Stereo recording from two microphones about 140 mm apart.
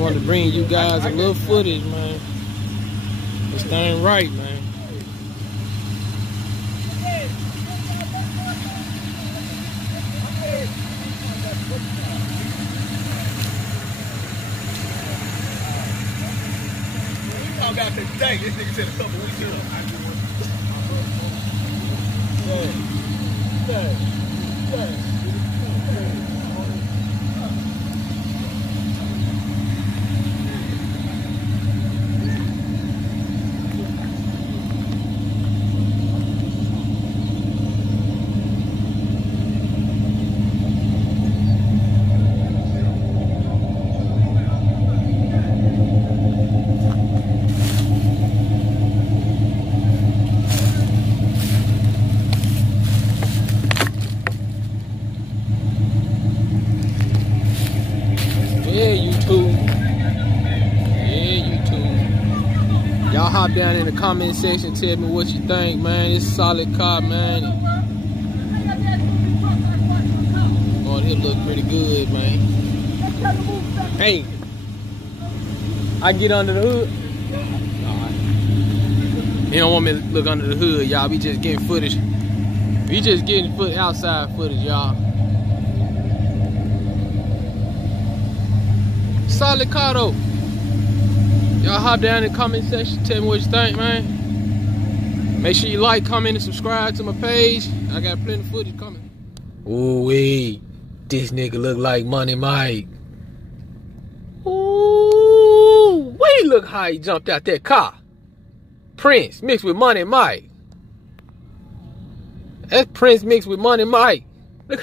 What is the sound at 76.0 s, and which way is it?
Speech, 30° left (ahead or behind).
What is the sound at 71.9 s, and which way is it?
Vehicle, 60° left (ahead or behind).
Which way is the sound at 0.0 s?
45° left (ahead or behind).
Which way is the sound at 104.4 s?
Centre (ahead or behind).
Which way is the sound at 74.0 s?
55° left (ahead or behind).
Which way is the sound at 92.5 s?
15° right (ahead or behind).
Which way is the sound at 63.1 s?
25° left (ahead or behind).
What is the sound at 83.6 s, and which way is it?
Speech, 20° right (ahead or behind).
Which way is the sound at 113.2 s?
15° right (ahead or behind).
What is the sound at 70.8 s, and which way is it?
Vehicle, 50° left (ahead or behind).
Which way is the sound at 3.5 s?
60° left (ahead or behind).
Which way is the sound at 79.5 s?
20° left (ahead or behind).